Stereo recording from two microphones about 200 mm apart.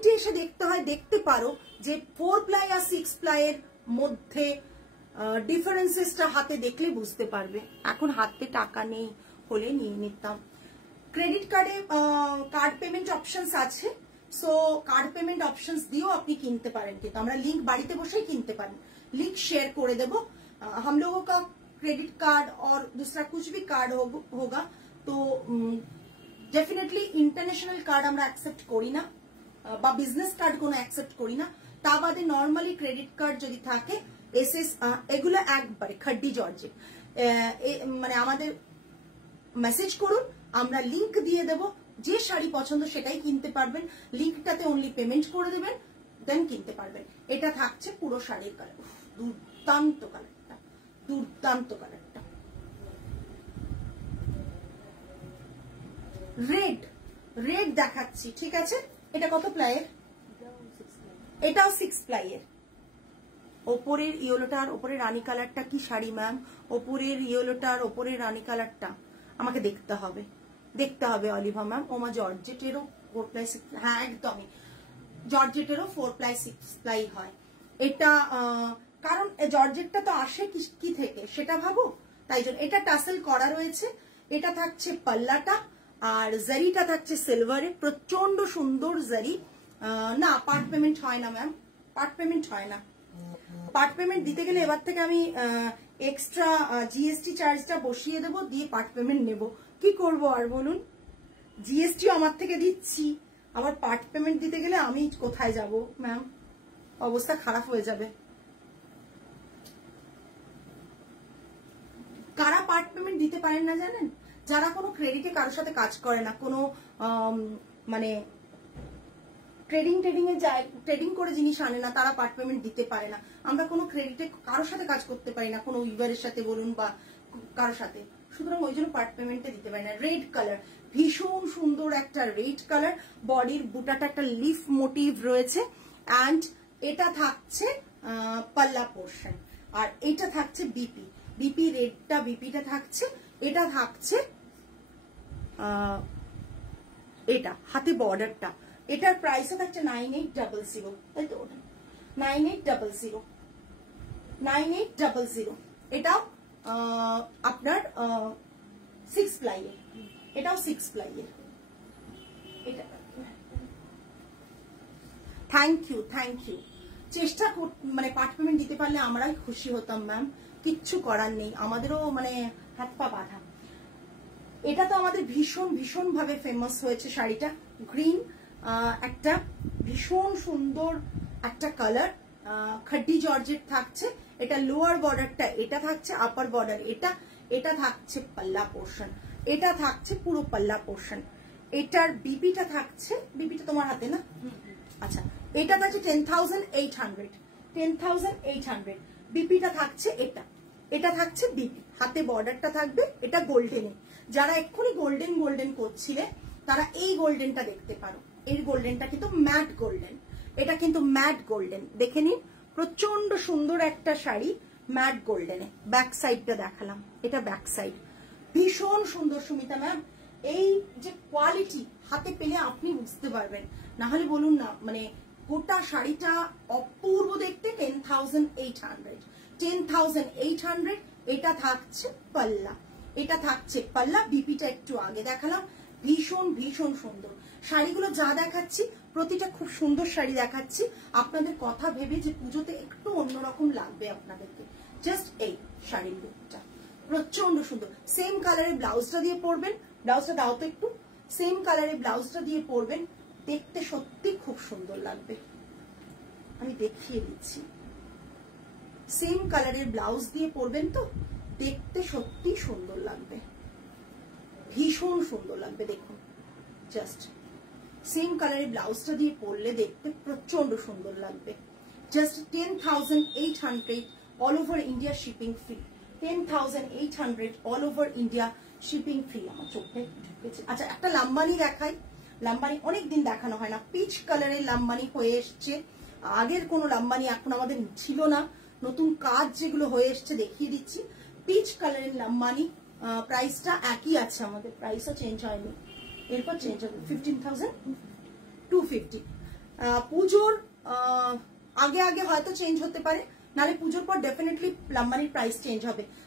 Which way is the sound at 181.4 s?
15° right (ahead or behind).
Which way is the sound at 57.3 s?
15° right (ahead or behind).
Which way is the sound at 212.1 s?
10° right (ahead or behind).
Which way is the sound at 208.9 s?
15° right (ahead or behind).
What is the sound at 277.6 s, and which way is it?
A woman's voice, 15° right (ahead or behind).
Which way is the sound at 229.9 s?
15° right (ahead or behind).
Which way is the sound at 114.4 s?
15° right (ahead or behind).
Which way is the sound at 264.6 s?
15° right (ahead or behind).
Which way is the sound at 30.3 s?
15° right (ahead or behind).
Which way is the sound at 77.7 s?
15° right (ahead or behind).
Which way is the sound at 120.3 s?
15° right (ahead or behind).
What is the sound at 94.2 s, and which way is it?
A woman's voice, 15° right (ahead or behind).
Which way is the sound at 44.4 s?
15° right (ahead or behind).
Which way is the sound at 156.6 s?
15° right (ahead or behind).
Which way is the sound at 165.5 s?
15° right (ahead or behind).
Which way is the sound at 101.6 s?
10° right (ahead or behind).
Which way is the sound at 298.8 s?
15° right (ahead or behind).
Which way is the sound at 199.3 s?
15° right (ahead or behind).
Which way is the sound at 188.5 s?
15° right (ahead or behind).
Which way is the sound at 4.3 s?
15° right (ahead or behind).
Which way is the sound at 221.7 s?
15° right (ahead or behind).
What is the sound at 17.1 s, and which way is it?
A woman's voice, 15° right (ahead or behind).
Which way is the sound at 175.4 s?
15° right (ahead or behind).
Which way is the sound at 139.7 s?
15° right (ahead or behind).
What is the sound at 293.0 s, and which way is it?
A woman's voice, 15° right (ahead or behind).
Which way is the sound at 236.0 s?
20° right (ahead or behind).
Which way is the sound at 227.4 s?
15° right (ahead or behind).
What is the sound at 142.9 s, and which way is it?
A woman's voice, 15° right (ahead or behind).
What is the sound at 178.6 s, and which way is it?
A woman's voice, 15° right (ahead or behind).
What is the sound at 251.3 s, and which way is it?
A woman's voice, 15° right (ahead or behind).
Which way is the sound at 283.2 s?
15° right (ahead or behind).